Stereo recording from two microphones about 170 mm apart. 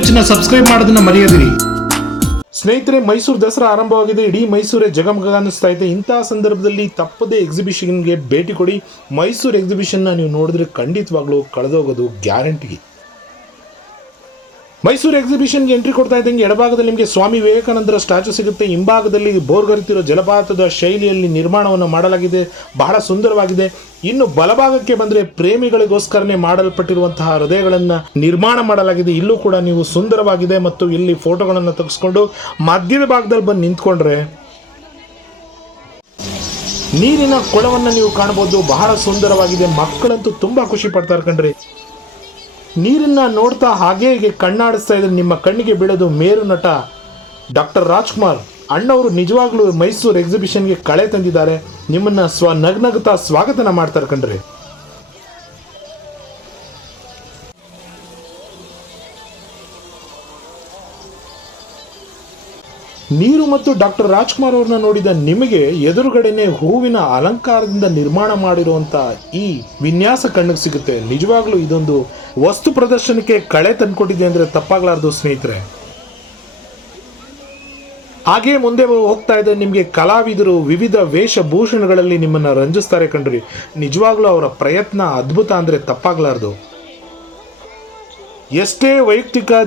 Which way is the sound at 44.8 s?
20° left (ahead or behind).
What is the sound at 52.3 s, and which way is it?
Speech, 15° left (ahead or behind).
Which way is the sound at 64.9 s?
20° left (ahead or behind).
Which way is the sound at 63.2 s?
20° left (ahead or behind).